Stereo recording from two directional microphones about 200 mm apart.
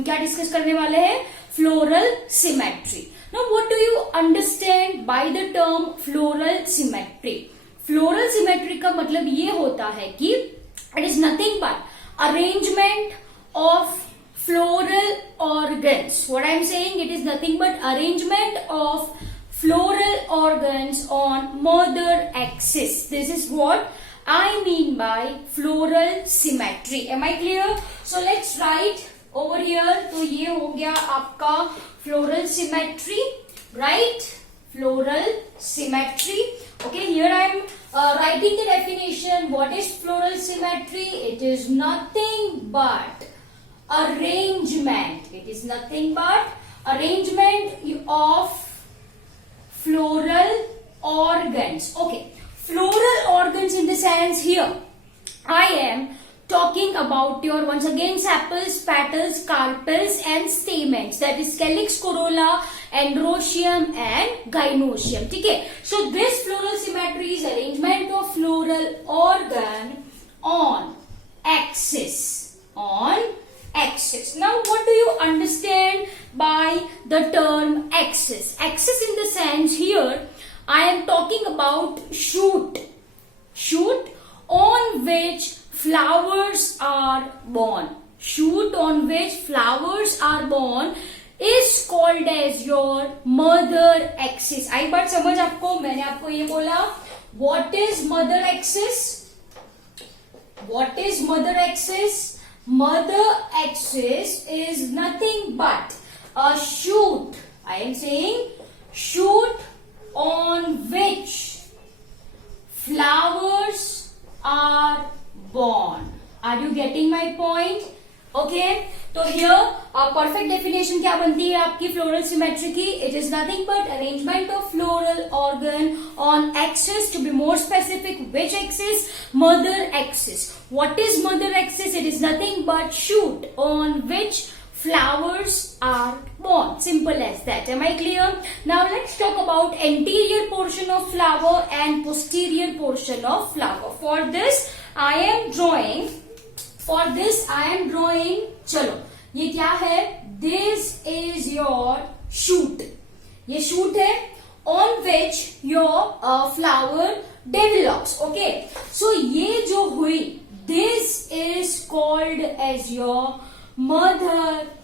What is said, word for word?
क्या डिस्कस करने वाले हैं? Floral symmetry. Now what do you understand by the term floral symmetry? Floral symmetry का मतलब ये होता है कि it is nothing but arrangement of floral organs. What I am saying, it is nothing but arrangement of floral organs on mother axis. This is what I mean by floral symmetry. Am I clear? So let's write over here. तो ये हो गया आपका floral symmetry, right? Floral symmetry. Okay, here I am uh, writing the definition. What is floral symmetry? It is nothing but arrangement. It is nothing but arrangement of floral organs. Okay, floral organs in the sense here I am talking about your once again sepals, petals, carpels and stamens, that is calyx, corolla, androecium and gynoecium. ठीक है? So this floral symmetry is arrangement of floral organ on axis. On axis. Now what do you understand by the term axis? Axis in the sense here I am talking about shoot. Shoot on which flowers are born. Shoot on which flowers are born is called as your mother axis. आई बात समझ आपको? मैंने आपको ये बोला what is mother axis? What is mother axis? Mother axis is nothing but a shoot. I am saying shoot on which flowers are born. Are you getting my point? Okay. तो here a perfect definition क्या बनती है आपकी floral symmetry की? It is nothing but arrangement of floral organ on axis. To be more specific, which axis? Mother axis. What is mother axis? It is nothing but shoot on which flowers are born. Simple as that. Am I clear? Now let's talk about anterior portion of flower and posterior portion of flower. For this I am drawing. For this I am drawing. चलो ये क्या है? This is your shoot. ये shoot है on which your uh, flower develops. Okay. So ये जो हुई, this is called as your mother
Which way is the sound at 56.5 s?
10° right (ahead or behind).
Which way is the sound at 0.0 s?
10° right (ahead or behind).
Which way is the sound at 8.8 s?
10° right (ahead or behind).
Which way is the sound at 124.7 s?
15° right (ahead or behind).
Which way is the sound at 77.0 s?
10° right (ahead or behind).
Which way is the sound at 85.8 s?
Centre (ahead or behind).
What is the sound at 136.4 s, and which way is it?
A woman's voice, 10° right (ahead or behind).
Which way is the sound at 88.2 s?
10° right (ahead or behind).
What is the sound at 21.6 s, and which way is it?
A woman's voice, 10° right (ahead or behind).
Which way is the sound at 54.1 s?
10° right (ahead or behind).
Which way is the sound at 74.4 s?
Centre (ahead or behind).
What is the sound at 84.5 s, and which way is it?
A woman's voice, 5° right (ahead or behind).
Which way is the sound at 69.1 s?
15° right (ahead or behind).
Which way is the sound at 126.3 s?
10° right (ahead or behind).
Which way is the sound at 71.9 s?
Centre (ahead or behind).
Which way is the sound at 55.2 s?
10° right (ahead or behind).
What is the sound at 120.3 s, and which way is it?
A woman's voice, 15° right (ahead or behind).